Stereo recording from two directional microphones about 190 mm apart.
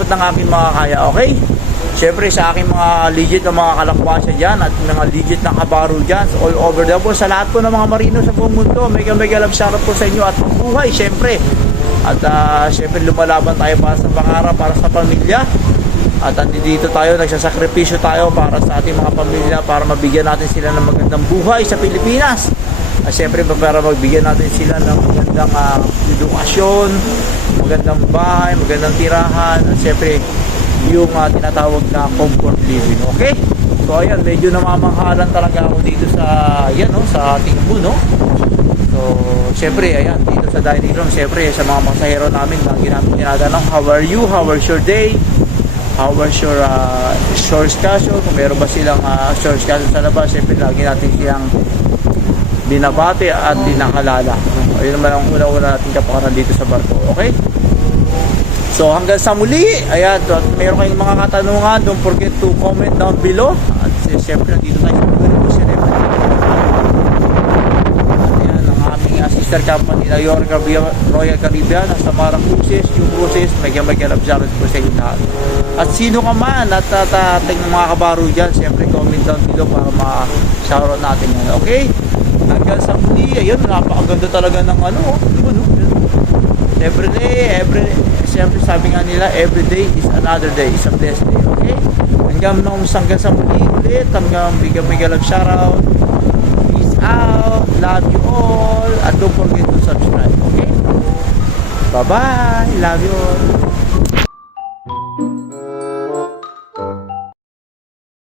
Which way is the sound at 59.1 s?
5° right (ahead or behind).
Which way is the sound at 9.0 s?
5° right (ahead or behind).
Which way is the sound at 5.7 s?
5° right (ahead or behind).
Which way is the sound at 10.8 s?
5° right (ahead or behind).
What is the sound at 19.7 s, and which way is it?
Speech, 10° right (ahead or behind).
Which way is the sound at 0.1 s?
10° right (ahead or behind).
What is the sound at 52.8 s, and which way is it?
Speech, 10° right (ahead or behind).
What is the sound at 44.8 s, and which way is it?
Speech, 10° right (ahead or behind).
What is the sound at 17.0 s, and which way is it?
Speech, 5° right (ahead or behind).